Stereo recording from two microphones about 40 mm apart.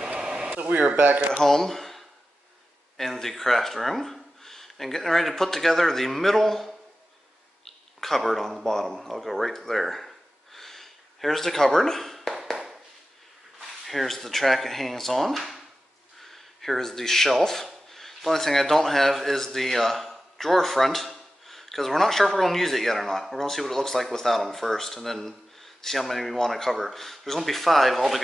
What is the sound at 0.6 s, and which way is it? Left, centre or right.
Speech, right.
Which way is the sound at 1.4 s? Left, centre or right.
Centre.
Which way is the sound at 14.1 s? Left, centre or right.
Centre.